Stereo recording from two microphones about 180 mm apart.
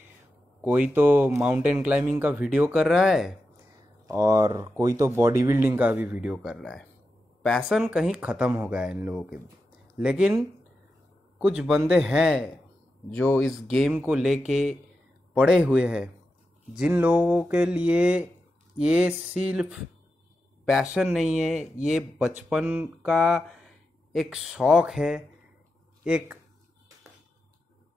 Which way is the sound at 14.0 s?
5° right (ahead or behind).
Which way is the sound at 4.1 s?
20° right (ahead or behind).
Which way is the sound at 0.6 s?
5° right (ahead or behind).